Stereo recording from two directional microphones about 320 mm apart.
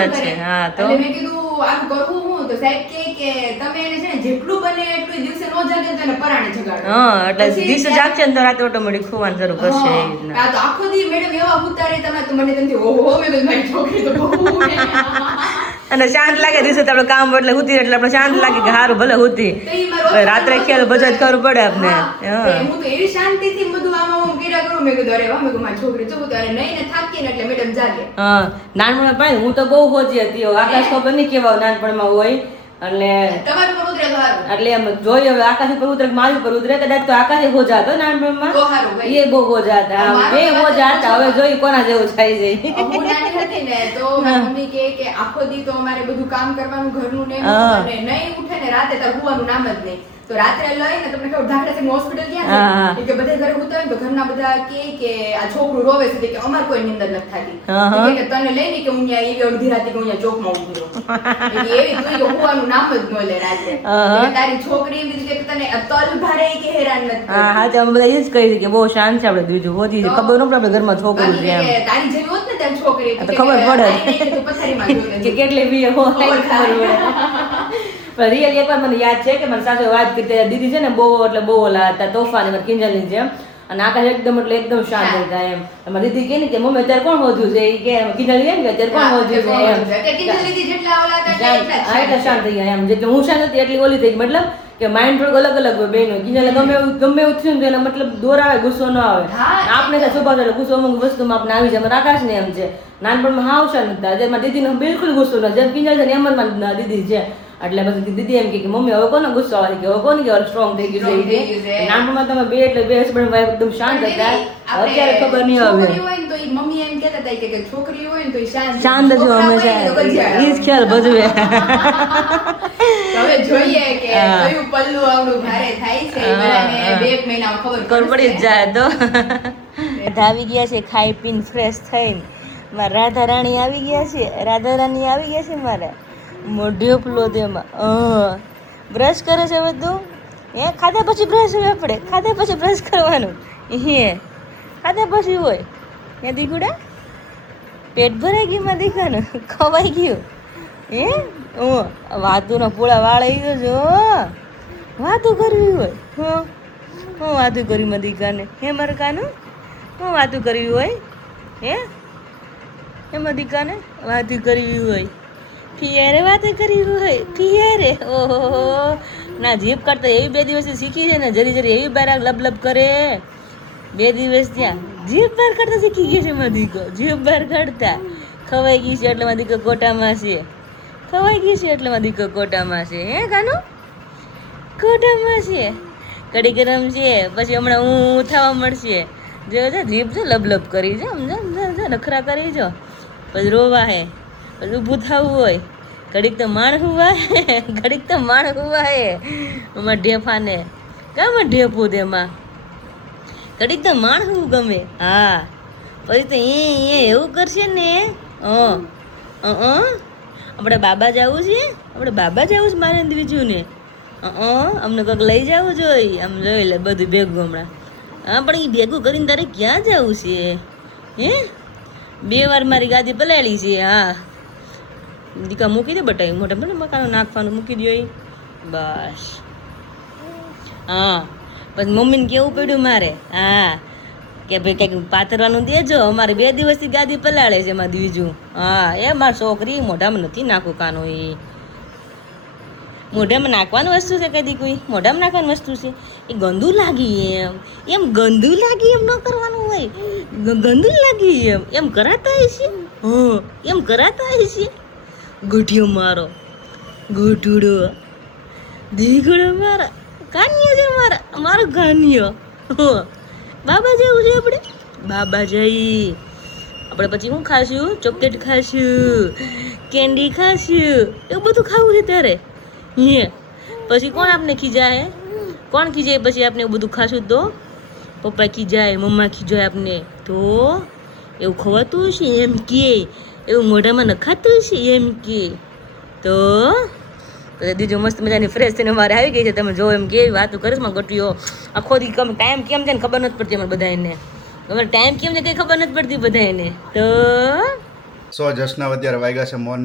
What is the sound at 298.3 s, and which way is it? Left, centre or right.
Speech, centre.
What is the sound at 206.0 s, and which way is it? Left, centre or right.
Speech, left.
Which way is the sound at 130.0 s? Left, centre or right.
Centre.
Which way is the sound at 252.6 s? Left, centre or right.
Centre.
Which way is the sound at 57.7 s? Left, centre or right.
Centre.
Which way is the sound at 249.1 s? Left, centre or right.
Centre.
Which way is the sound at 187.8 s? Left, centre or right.
Centre.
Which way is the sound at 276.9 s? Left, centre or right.
Centre.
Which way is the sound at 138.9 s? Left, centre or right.
Centre.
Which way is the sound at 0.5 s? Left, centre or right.
Centre.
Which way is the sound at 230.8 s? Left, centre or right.
Centre.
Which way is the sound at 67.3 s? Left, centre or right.
Centre.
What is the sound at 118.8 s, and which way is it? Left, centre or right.
A woman's voice, centre.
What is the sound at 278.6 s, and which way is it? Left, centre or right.
A woman's voice, centre.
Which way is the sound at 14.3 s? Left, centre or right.
Centre.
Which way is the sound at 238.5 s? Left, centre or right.
Centre.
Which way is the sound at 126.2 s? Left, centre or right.
Centre.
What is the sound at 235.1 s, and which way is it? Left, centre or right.
Speech, centre.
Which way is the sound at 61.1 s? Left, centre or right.
Centre.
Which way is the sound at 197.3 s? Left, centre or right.
Centre.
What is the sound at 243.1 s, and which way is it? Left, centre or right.
Speech, centre.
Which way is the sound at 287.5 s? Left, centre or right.
Centre.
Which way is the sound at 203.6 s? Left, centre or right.
Centre.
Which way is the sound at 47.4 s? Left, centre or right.
Centre.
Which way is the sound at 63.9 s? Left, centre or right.
Centre.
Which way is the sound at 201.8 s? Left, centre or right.
Centre.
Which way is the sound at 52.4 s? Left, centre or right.
Centre.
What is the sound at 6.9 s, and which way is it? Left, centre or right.
A woman's voice, centre.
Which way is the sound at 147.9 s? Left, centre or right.
Centre.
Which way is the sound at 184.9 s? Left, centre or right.
Centre.